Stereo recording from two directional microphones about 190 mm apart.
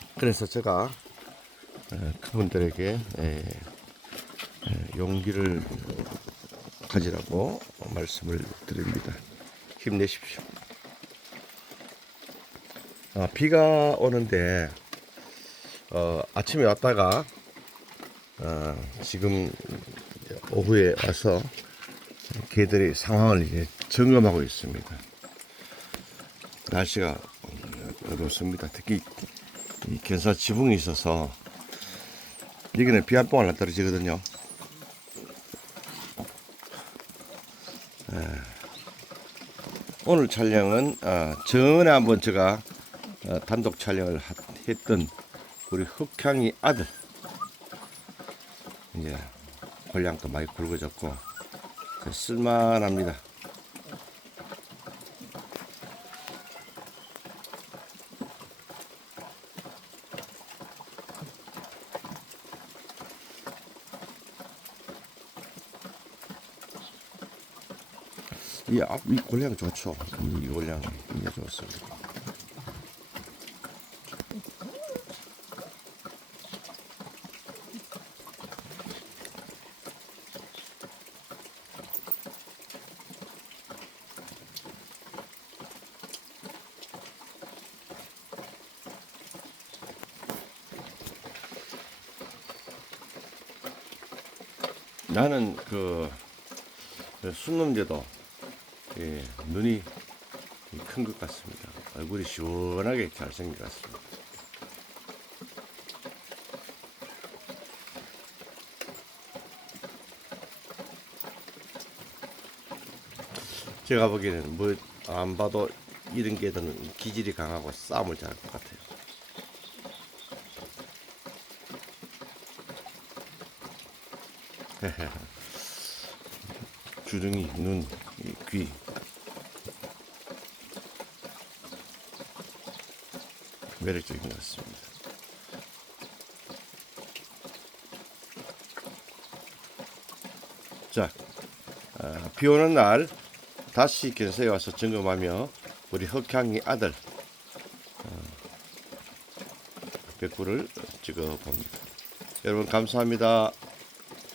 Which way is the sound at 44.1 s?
Centre (ahead or behind).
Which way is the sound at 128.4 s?
Centre (ahead or behind).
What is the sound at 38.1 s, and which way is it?
Livestock, centre (ahead or behind).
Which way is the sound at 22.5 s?
10° left (ahead or behind).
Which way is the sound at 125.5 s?
Centre (ahead or behind).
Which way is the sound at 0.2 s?
10° left (ahead or behind).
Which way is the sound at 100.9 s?
5° right (ahead or behind).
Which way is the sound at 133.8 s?
5° right (ahead or behind).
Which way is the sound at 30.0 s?
5° right (ahead or behind).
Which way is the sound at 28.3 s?
10° right (ahead or behind).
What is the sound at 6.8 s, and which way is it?
Speech, 5° left (ahead or behind).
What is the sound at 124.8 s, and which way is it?
Speech, centre (ahead or behind).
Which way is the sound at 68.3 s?
5° right (ahead or behind).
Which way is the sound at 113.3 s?
Centre (ahead or behind).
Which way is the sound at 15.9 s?
Centre (ahead or behind).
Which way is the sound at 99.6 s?
Centre (ahead or behind).